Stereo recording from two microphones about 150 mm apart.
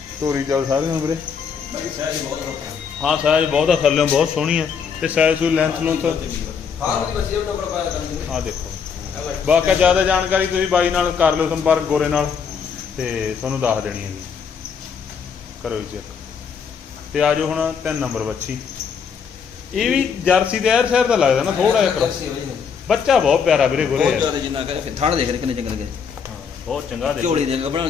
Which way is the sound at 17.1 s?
5° right (ahead or behind).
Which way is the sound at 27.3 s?
45° right (ahead or behind).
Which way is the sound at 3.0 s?
5° right (ahead or behind).